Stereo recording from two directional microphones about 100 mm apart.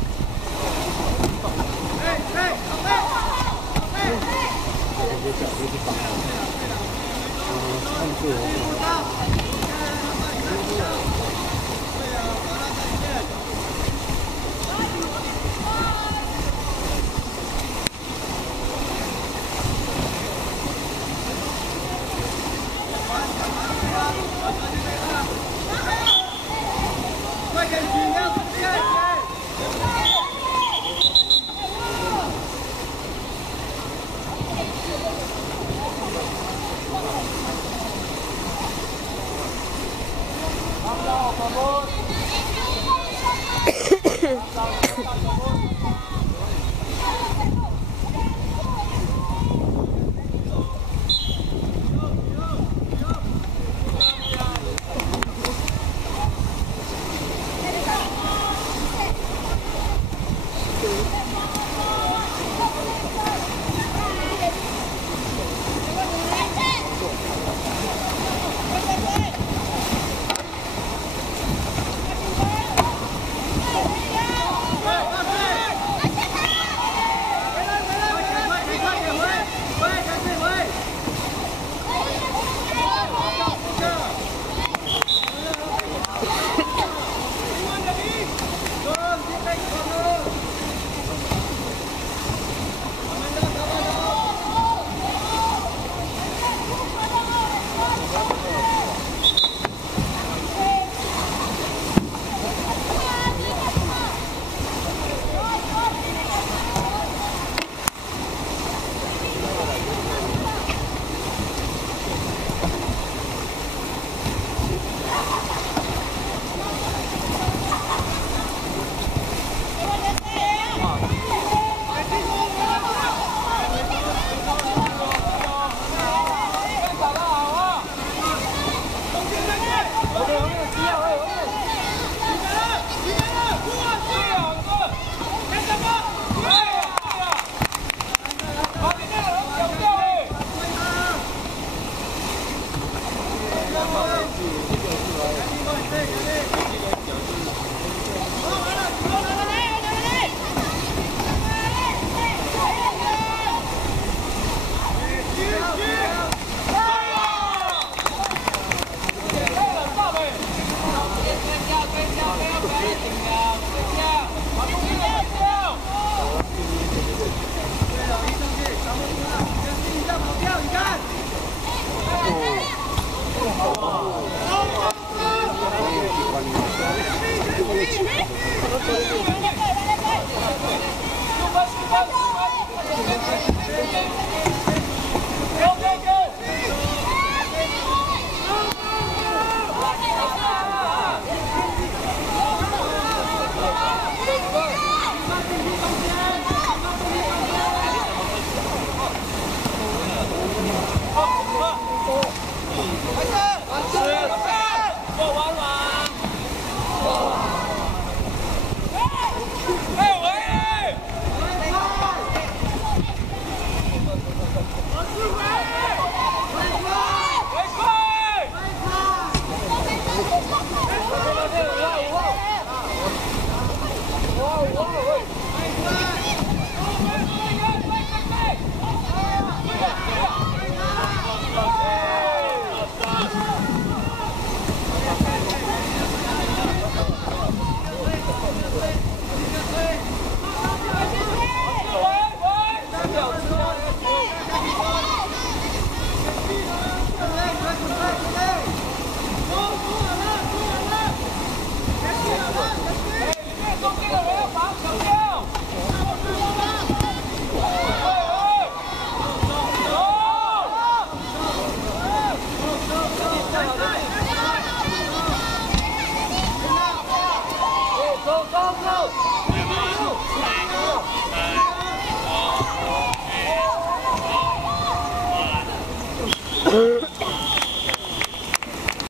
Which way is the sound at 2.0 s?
15° left (ahead or behind).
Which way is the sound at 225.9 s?
15° left (ahead or behind).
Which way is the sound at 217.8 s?
15° right (ahead or behind).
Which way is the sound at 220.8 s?
25° right (ahead or behind).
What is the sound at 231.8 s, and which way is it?
Run, 30° right (ahead or behind).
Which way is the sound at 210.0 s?
10° right (ahead or behind).